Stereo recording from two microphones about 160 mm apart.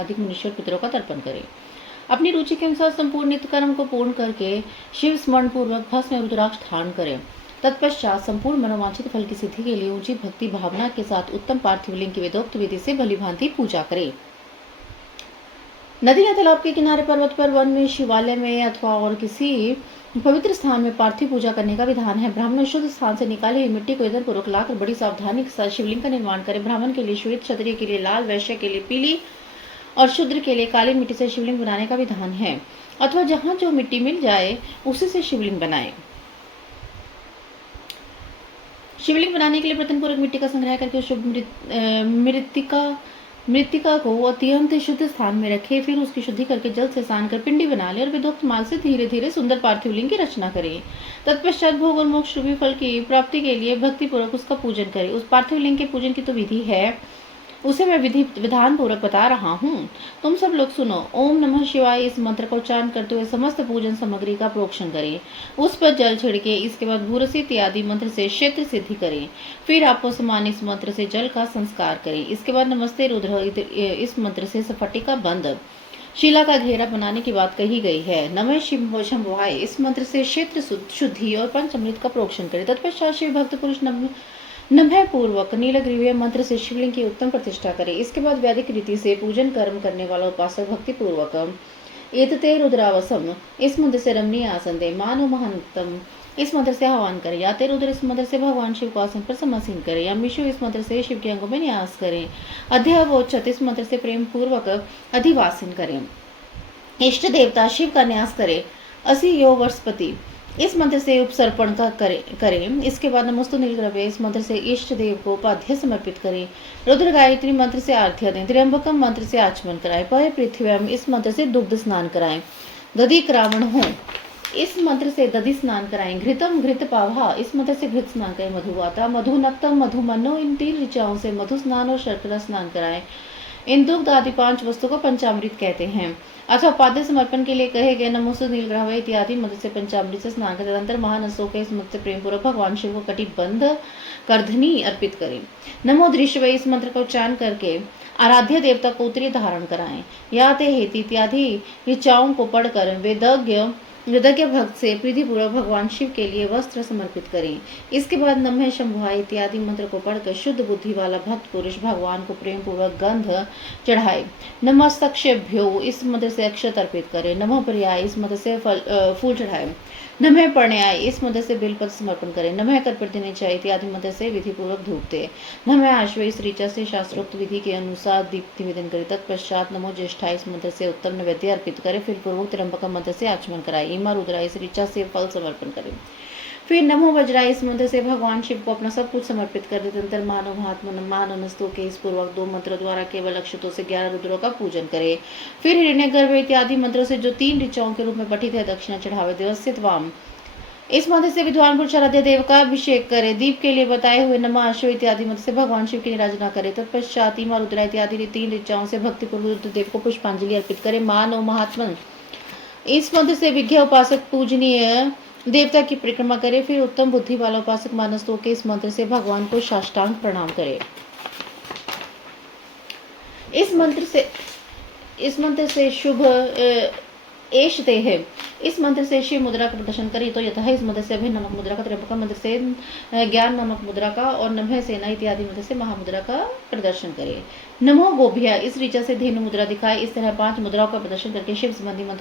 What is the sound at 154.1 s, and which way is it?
A woman's voice, 55° left (ahead or behind).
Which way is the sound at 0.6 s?
40° left (ahead or behind).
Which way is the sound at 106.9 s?
45° left (ahead or behind).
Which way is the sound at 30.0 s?
45° left (ahead or behind).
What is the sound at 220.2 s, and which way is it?
A woman's voice, 45° left (ahead or behind).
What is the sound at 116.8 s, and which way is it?
A woman's voice, 45° left (ahead or behind).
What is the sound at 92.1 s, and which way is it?
A woman's voice, 60° left (ahead or behind).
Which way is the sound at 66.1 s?
45° left (ahead or behind).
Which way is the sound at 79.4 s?
55° left (ahead or behind).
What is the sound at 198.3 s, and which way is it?
Speech, 50° left (ahead or behind).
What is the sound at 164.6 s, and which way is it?
A woman's voice, 45° left (ahead or behind).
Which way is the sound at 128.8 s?
50° left (ahead or behind).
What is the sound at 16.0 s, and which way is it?
A woman's voice, 45° left (ahead or behind).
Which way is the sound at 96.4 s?
45° left (ahead or behind).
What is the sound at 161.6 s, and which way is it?
A woman's voice, 50° left (ahead or behind).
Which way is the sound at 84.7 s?
45° left (ahead or behind).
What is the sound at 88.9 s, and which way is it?
A woman's voice, 60° left (ahead or behind).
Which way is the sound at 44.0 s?
45° left (ahead or behind).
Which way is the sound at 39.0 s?
40° left (ahead or behind).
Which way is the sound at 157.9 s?
55° left (ahead or behind).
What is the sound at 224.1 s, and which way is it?
A woman's voice, 45° left (ahead or behind).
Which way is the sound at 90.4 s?
60° left (ahead or behind).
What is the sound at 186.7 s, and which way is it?
Speech, 55° left (ahead or behind).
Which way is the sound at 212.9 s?
45° left (ahead or behind).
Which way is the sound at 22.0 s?
45° left (ahead or behind).